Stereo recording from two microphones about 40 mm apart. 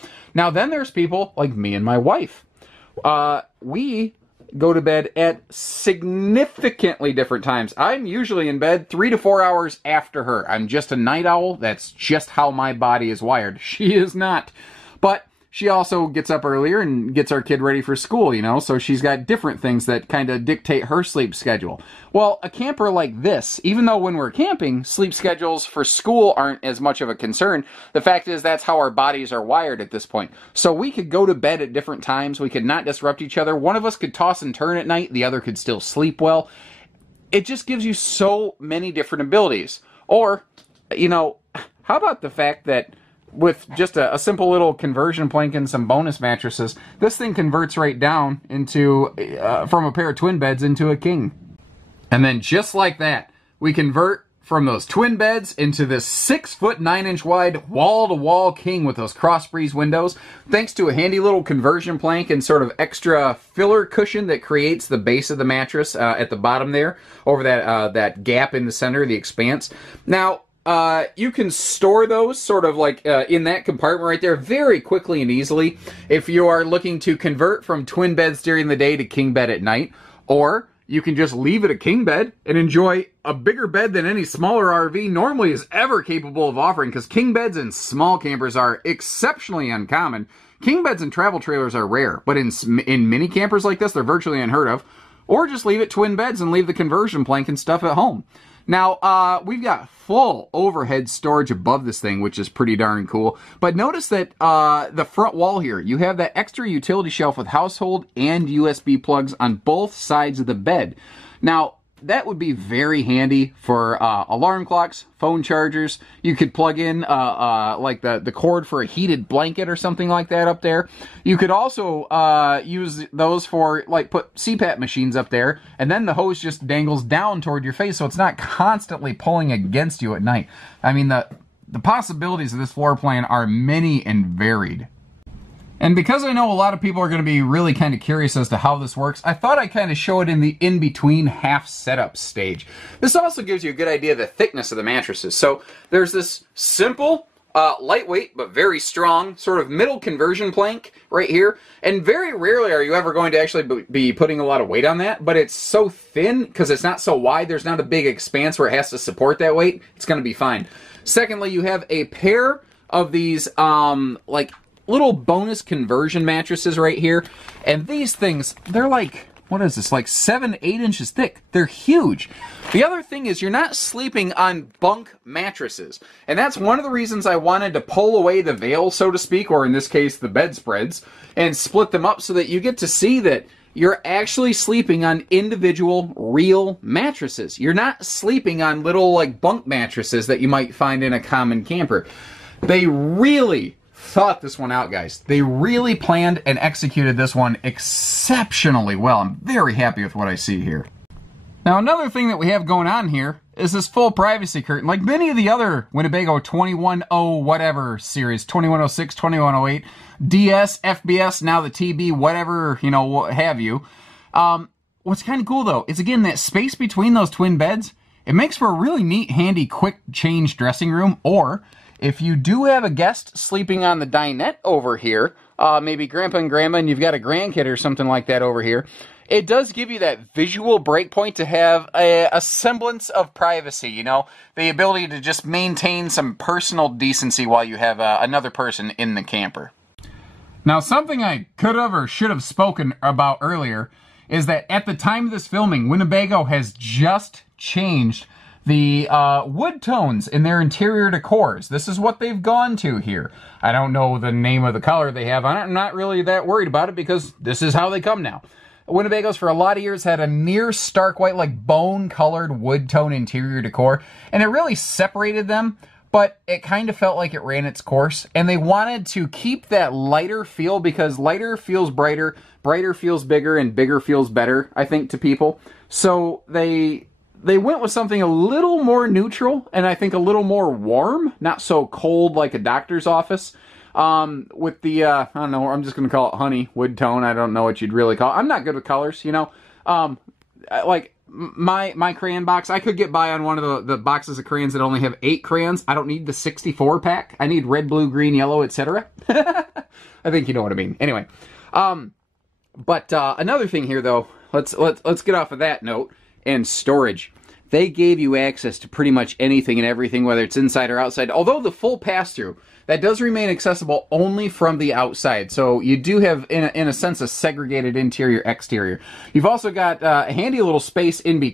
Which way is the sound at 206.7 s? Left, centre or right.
Centre.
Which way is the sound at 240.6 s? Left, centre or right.
Centre.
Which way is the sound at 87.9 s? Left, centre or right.
Left.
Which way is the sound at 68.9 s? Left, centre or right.
Centre.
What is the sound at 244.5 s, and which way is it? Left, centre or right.
Speech, centre.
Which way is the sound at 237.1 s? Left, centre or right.
Centre.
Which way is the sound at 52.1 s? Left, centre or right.
Centre.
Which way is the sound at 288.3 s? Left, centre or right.
Centre.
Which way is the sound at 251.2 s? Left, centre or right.
Centre.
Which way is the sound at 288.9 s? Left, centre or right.
Centre.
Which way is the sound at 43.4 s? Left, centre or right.
Centre.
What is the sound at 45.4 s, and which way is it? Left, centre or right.
Speech, left.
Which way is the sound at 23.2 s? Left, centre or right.
Left.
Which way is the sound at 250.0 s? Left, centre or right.
Left.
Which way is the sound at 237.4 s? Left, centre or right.
Centre.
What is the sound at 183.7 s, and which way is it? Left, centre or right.
Speech, centre.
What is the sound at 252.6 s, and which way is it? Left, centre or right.
Speech, centre.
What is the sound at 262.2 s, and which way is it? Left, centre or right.
Speech, centre.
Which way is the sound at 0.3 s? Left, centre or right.
Left.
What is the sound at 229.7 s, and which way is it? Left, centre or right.
Speech, left.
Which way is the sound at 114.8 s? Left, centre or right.
Centre.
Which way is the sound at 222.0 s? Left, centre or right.
Centre.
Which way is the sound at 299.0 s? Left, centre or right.
Left.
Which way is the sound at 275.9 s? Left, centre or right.
Centre.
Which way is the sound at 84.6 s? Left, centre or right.
Left.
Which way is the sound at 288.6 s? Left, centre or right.
Left.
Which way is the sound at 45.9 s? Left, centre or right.
Left.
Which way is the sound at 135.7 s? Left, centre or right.
Centre.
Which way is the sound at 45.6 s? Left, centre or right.
Centre.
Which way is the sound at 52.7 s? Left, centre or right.
Centre.